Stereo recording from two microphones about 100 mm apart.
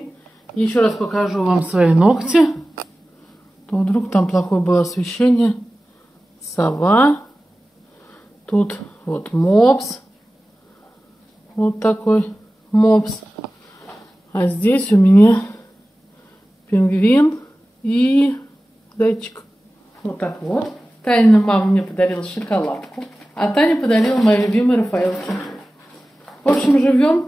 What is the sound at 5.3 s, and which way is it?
Speech, 15° left (ahead or behind).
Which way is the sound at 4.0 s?
5° left (ahead or behind).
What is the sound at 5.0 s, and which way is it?
Speech, 30° left (ahead or behind).